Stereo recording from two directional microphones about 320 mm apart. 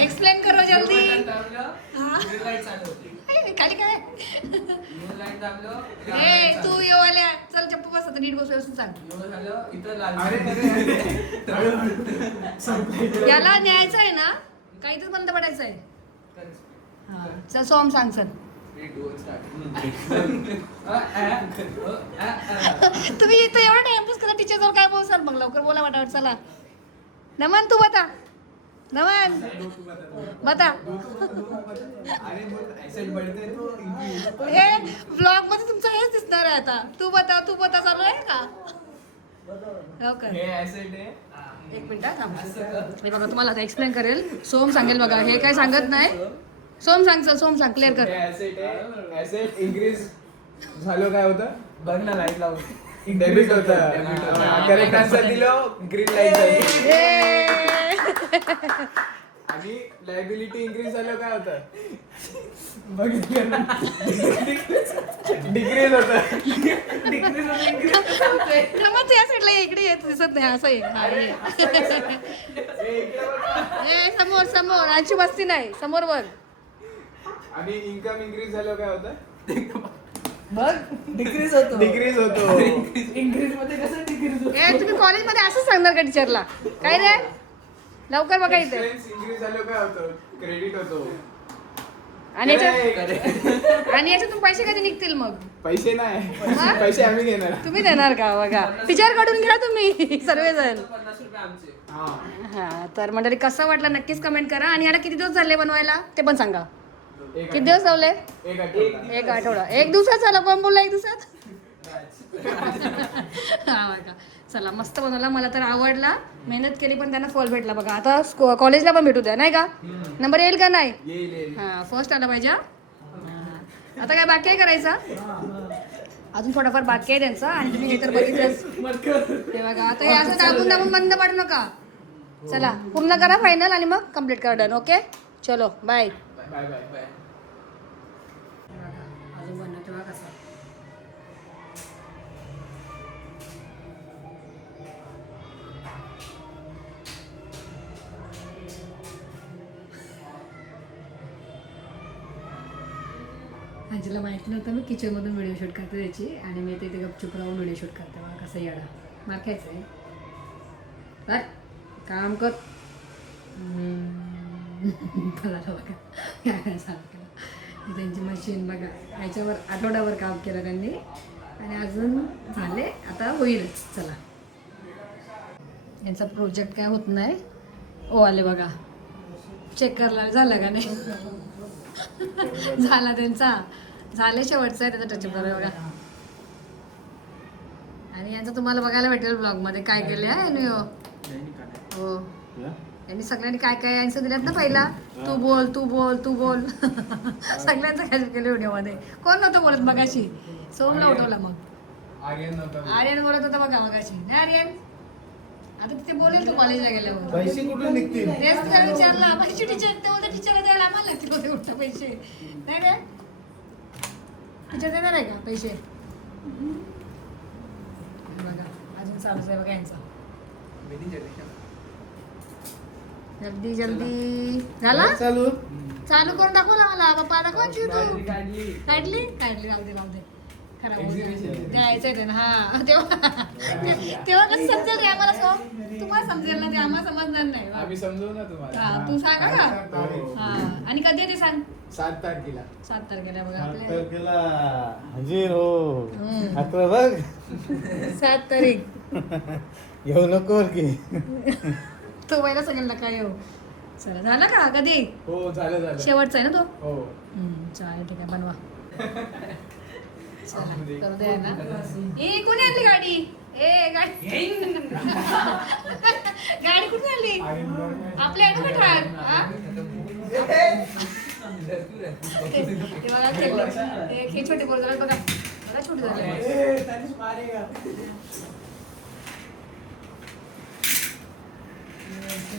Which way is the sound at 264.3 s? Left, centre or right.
Centre.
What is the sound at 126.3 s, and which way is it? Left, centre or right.
A woman's voice, centre.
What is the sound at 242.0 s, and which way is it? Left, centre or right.
Speech, centre.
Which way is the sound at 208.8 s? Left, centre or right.
Right.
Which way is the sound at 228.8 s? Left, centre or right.
Centre.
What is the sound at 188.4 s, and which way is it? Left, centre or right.
Speech, centre.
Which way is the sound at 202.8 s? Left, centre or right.
Right.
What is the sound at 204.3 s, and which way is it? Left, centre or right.
A woman's voice, right.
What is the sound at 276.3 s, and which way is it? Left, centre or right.
A woman's voice, centre.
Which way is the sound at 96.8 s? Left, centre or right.
Centre.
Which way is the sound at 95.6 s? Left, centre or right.
Centre.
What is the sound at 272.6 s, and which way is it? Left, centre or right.
A woman's voice, centre.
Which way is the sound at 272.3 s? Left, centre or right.
Right.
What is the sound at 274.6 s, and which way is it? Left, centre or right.
A woman's voice, right.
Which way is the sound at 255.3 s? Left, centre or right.
Centre.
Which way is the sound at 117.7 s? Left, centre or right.
Centre.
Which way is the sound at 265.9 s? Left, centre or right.
Right.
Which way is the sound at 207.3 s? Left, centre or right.
Centre.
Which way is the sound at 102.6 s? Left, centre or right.
Centre.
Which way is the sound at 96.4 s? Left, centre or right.
Centre.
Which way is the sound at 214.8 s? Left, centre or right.
Centre.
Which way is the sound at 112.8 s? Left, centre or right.
Centre.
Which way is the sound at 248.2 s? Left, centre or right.
Left.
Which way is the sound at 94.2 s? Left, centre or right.
Centre.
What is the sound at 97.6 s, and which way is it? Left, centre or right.
A woman's voice, centre.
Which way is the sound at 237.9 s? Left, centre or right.
Centre.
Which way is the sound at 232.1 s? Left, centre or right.
Centre.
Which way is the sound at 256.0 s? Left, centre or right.
Centre.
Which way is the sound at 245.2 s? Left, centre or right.
Centre.